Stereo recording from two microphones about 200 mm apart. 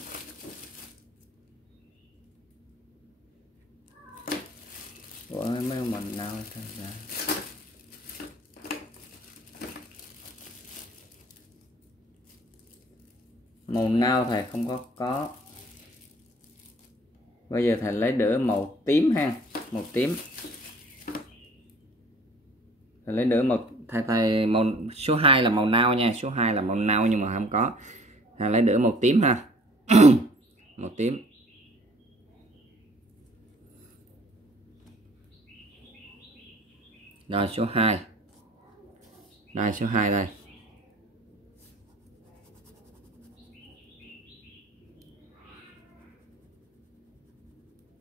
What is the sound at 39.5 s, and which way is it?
Speech, 40° right (ahead or behind).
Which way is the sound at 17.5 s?
15° left (ahead or behind).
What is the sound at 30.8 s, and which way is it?
Speech, 35° right (ahead or behind).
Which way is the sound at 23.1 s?
10° left (ahead or behind).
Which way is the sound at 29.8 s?
35° right (ahead or behind).